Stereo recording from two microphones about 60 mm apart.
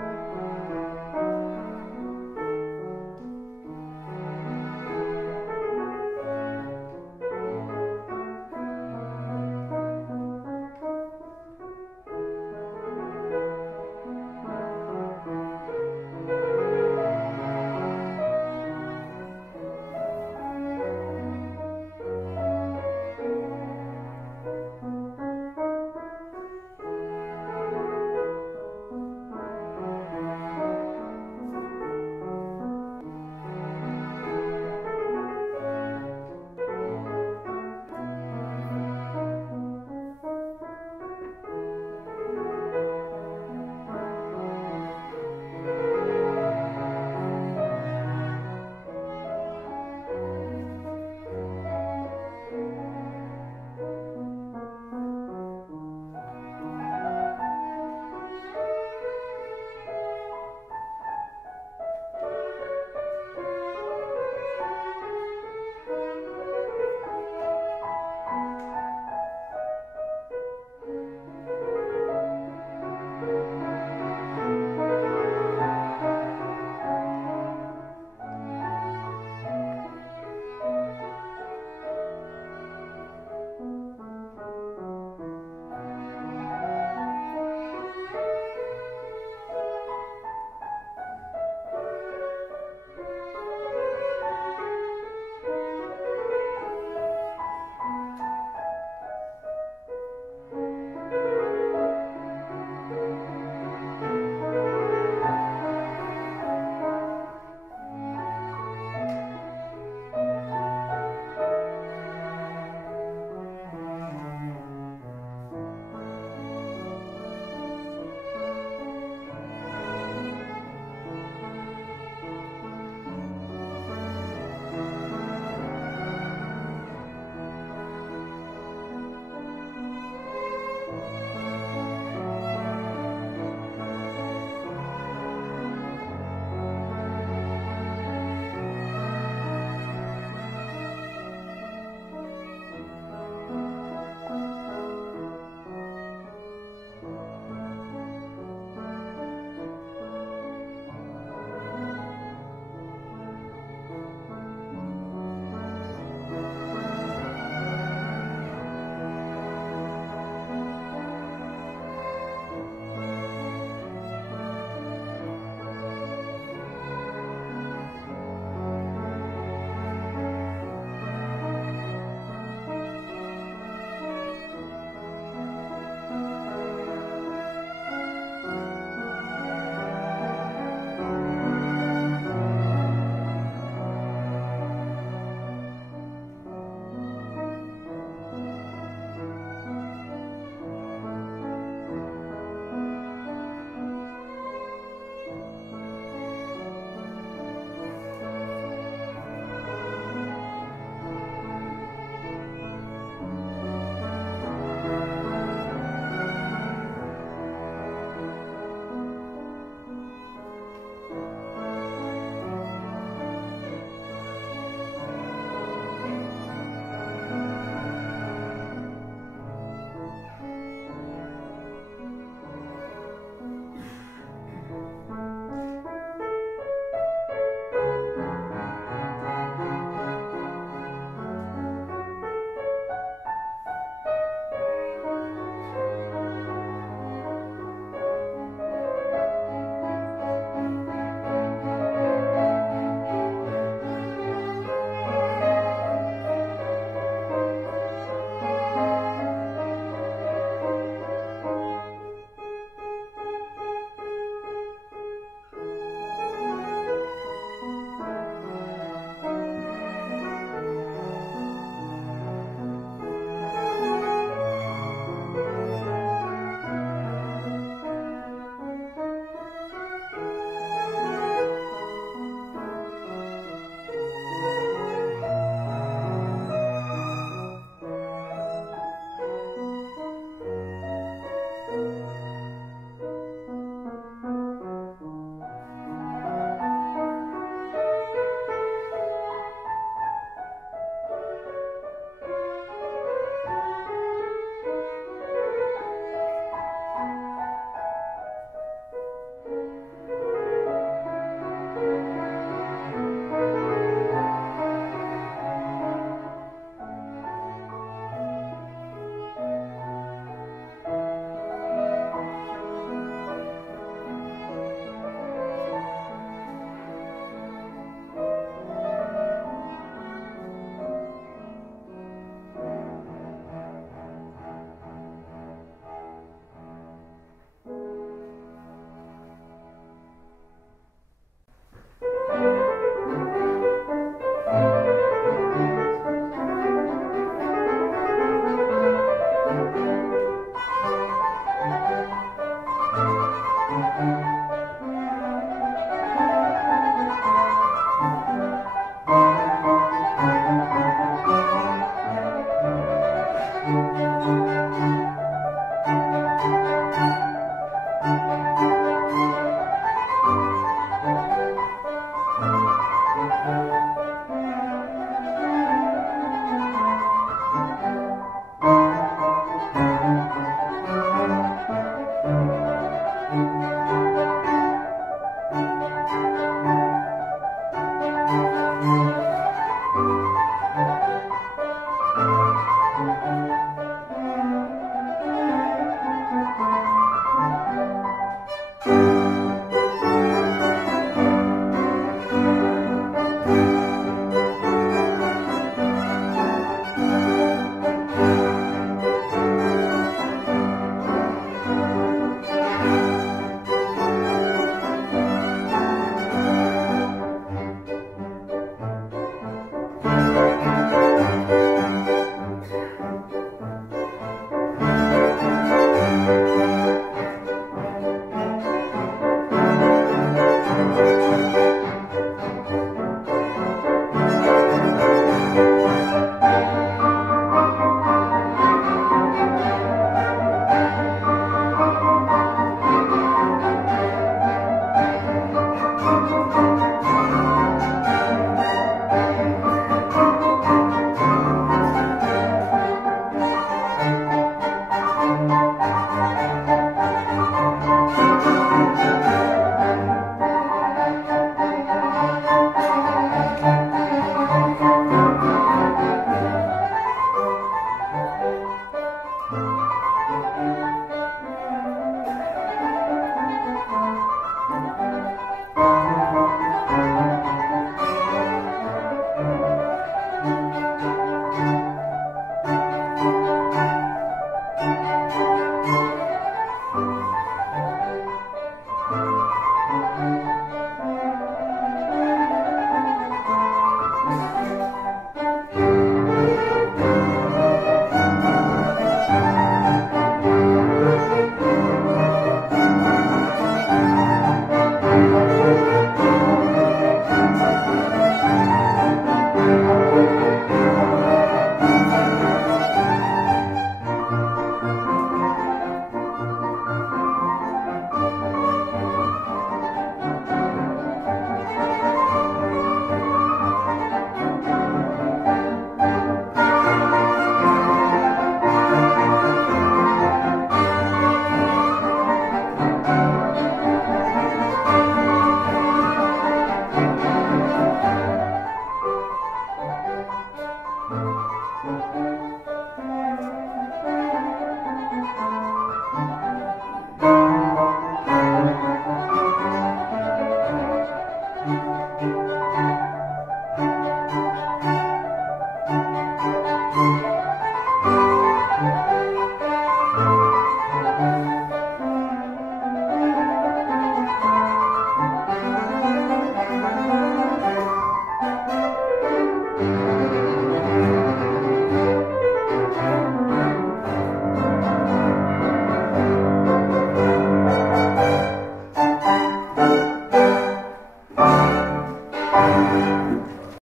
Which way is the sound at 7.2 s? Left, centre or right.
Right.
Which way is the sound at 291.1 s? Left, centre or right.
Right.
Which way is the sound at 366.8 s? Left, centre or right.
Right.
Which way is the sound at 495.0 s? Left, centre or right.
Right.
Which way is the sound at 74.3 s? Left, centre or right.
Right.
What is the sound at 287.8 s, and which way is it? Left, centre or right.
Music, right.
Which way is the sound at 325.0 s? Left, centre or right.
Left.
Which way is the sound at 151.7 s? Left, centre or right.
Left.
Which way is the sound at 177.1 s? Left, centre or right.
Left.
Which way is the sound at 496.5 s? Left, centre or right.
Right.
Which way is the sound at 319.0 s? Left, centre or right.
Right.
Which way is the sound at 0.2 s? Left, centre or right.
Right.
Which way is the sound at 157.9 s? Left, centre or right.
Right.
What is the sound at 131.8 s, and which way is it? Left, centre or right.
Violin, left.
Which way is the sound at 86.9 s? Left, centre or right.
Left.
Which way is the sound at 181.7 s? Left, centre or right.
Left.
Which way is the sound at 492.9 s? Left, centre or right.
Right.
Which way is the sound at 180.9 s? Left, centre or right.
Left.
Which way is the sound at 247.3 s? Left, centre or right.
Right.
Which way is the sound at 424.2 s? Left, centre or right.
Right.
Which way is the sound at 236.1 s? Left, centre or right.
Right.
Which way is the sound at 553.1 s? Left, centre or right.
Left.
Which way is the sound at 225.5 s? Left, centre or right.
Right.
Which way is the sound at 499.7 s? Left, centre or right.
Right.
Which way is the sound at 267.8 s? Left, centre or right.
Left.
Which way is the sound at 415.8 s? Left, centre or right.
Right.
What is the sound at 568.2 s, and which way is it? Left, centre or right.
Music, right.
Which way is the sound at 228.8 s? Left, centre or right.
Left.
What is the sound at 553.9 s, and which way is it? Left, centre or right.
Music, right.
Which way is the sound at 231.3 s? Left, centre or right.
Left.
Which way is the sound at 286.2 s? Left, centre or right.
Right.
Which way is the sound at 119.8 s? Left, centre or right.
Left.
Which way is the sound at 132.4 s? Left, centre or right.
Left.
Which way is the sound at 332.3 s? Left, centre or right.
Right.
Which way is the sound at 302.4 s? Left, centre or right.
Left.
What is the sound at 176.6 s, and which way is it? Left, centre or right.
Organ, left.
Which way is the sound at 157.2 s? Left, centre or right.
Left.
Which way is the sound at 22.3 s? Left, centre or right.
Left.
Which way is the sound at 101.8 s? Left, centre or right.
Left.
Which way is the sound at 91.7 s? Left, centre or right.
Right.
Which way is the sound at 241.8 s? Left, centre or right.
Right.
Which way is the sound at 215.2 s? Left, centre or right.
Left.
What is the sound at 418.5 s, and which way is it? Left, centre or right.
Music, left.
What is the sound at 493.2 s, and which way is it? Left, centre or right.
Violin, right.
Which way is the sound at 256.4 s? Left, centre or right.
Left.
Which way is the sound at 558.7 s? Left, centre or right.
Right.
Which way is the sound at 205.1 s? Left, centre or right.
Right.